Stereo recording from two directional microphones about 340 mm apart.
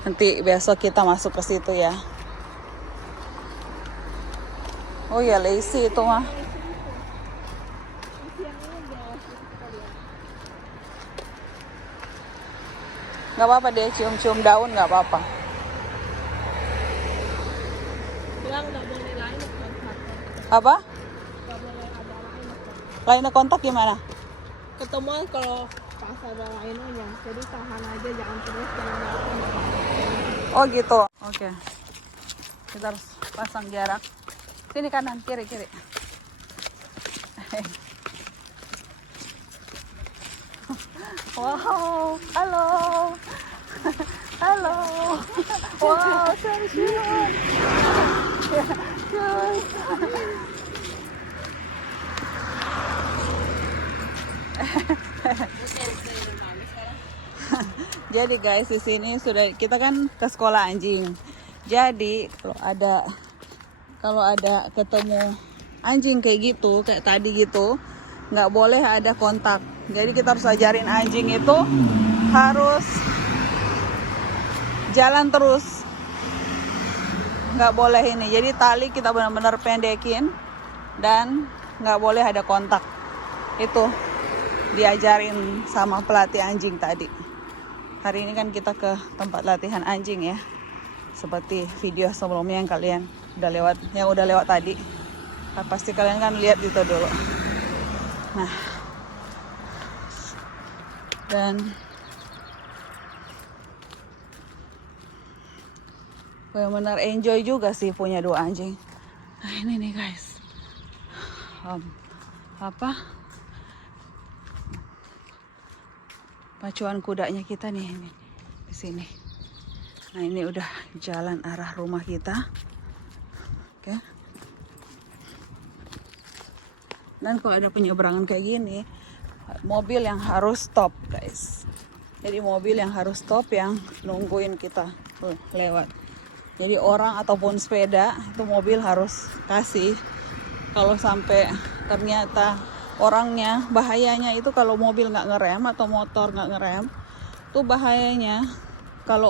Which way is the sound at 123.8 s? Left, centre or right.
Centre.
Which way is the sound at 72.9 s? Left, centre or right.
Left.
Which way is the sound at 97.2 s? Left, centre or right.
Left.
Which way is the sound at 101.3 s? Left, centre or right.
Centre.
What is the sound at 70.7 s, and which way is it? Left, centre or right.
Speech, centre.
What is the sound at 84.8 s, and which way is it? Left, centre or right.
Speech, centre.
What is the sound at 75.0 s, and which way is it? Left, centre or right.
Speech, centre.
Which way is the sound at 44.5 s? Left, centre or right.
Centre.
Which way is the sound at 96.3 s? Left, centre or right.
Left.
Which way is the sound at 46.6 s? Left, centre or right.
Right.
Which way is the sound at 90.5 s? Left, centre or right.
Left.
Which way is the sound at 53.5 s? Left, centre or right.
Left.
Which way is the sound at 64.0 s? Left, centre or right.
Centre.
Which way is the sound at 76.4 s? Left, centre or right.
Left.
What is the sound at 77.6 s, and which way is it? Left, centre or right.
Speech, centre.